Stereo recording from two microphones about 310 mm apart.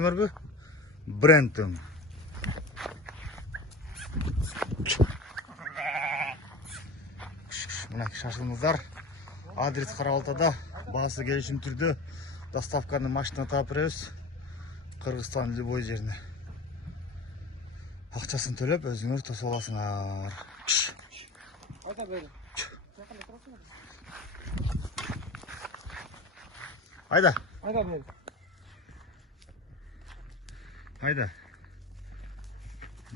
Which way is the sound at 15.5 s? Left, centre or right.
Centre.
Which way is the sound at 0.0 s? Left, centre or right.
Centre.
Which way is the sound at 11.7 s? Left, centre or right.
Left.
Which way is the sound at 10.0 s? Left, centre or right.
Left.